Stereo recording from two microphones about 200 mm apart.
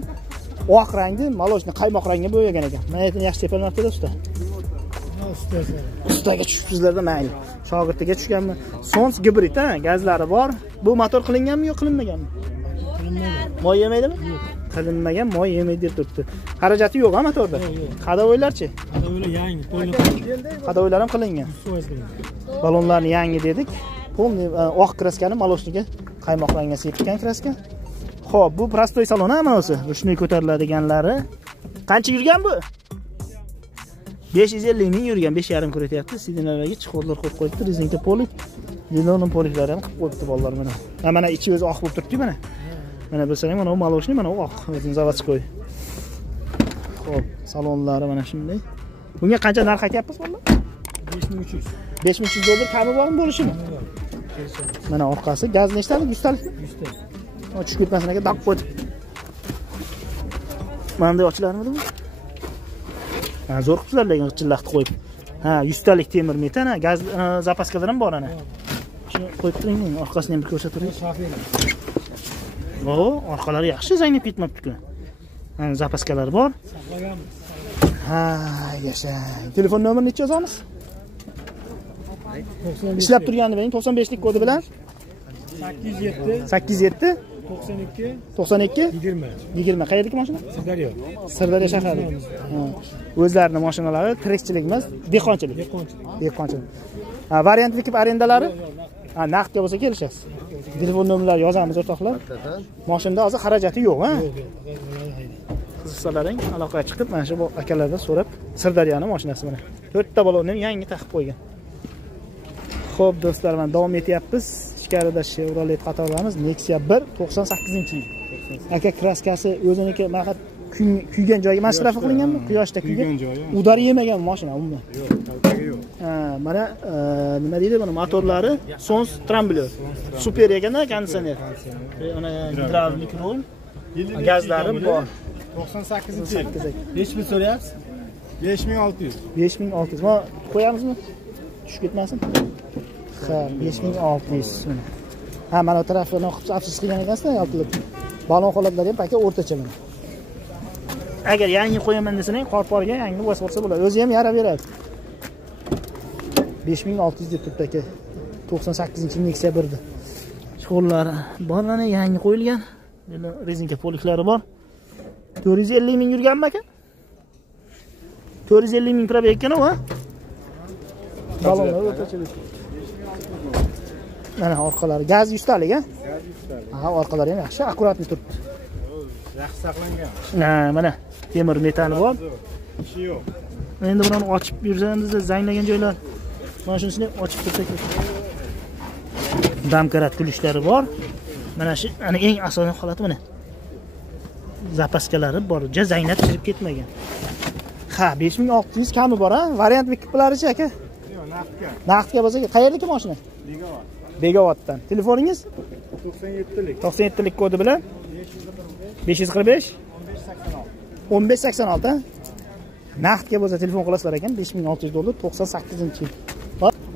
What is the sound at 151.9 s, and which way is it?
Speech, 10° right (ahead or behind).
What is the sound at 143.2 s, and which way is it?
Speech, 15° right (ahead or behind).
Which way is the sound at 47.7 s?
15° right (ahead or behind).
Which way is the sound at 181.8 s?
25° right (ahead or behind).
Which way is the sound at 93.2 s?
5° right (ahead or behind).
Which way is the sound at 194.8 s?
20° left (ahead or behind).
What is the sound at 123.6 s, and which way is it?
A man's voice, 25° right (ahead or behind).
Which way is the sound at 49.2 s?
5° left (ahead or behind).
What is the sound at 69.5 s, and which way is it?
Speech, 25° right (ahead or behind).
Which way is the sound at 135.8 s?
25° left (ahead or behind).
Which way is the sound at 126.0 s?
15° right (ahead or behind).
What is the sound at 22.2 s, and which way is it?
Speech, centre (ahead or behind).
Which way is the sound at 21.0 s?
Centre (ahead or behind).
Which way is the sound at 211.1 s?
20° right (ahead or behind).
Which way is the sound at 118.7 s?
35° right (ahead or behind).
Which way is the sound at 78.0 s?
10° right (ahead or behind).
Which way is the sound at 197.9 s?
Centre (ahead or behind).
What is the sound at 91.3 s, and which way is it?
Speech, 25° right (ahead or behind).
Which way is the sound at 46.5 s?
Centre (ahead or behind).